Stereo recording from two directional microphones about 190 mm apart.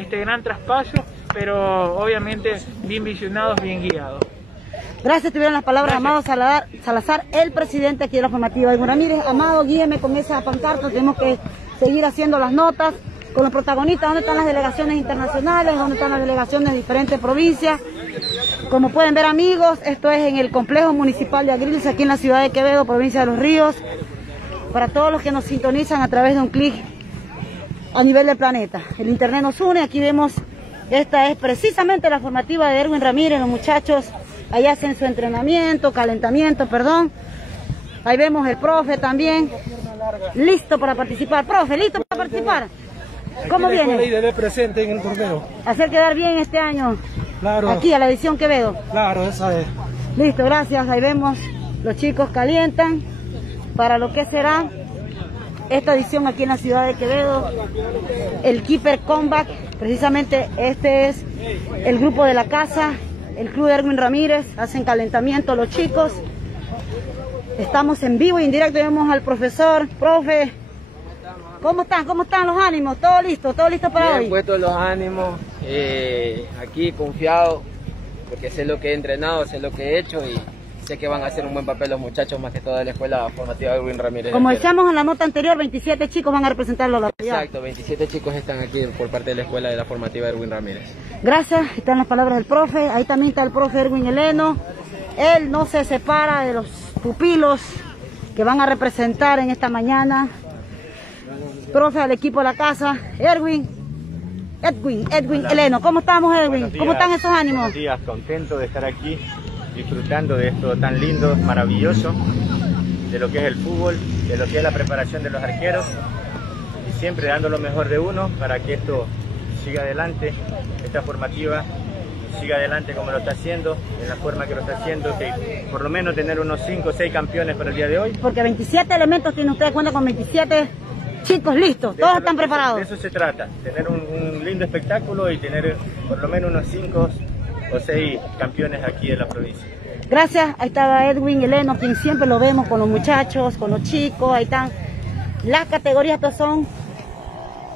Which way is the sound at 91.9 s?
15° right (ahead or behind).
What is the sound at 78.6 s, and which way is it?
Speech, 5° right (ahead or behind).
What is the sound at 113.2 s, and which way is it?
Speech, centre (ahead or behind).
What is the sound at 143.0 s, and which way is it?
Speech, centre (ahead or behind).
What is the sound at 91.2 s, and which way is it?
Speech, 10° left (ahead or behind).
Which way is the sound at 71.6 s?
Centre (ahead or behind).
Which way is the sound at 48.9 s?
15° right (ahead or behind).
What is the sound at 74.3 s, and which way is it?
Speech, 20° right (ahead or behind).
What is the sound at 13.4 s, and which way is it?
Speech, 20° right (ahead or behind).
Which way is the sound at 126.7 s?
Centre (ahead or behind).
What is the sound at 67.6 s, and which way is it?
Speech, 5° left (ahead or behind).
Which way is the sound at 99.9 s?
15° left (ahead or behind).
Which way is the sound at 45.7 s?
10° left (ahead or behind).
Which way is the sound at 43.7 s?
10° left (ahead or behind).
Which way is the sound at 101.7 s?
Centre (ahead or behind).